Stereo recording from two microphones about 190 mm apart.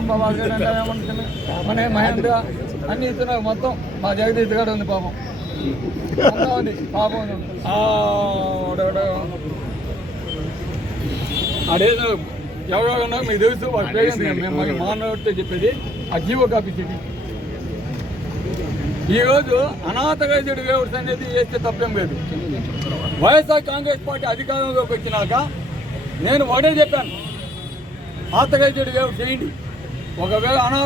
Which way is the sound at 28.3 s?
20° right (ahead or behind).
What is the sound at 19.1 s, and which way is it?
Speech, 30° right (ahead or behind).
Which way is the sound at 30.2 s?
25° right (ahead or behind).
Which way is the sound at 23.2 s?
20° right (ahead or behind).